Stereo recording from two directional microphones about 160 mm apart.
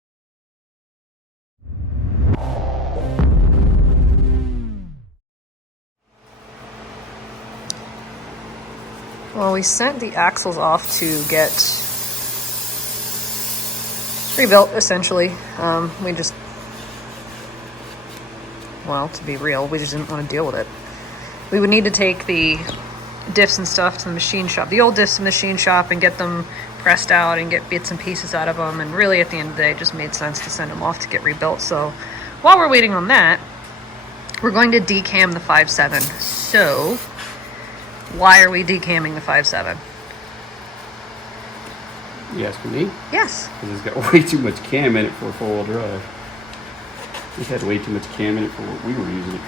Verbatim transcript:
Well, we sent the axles off to get rebuilt, essentially. Um, we just, well, to be real, we just didn't want to deal with it. We would need to take the diffs and stuff to the machine shop, the old diffs in the machine shop, and get them pressed out and get bits and pieces out of them. And really, at the end of the day, it just made sense to send them off to get rebuilt. So while we're waiting on that, we're going to decam the five seven. So why are we decamming the five seven? You asking me? Yes. Because it's got way too much cam in it for four-wheel drive. It had way too much cam in it for what we were using it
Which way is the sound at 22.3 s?
Centre (ahead or behind).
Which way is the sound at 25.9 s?
15° right (ahead or behind).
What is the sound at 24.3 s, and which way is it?
Speech, 15° right (ahead or behind).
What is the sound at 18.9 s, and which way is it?
Speech, 15° left (ahead or behind).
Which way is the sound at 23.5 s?
45° right (ahead or behind).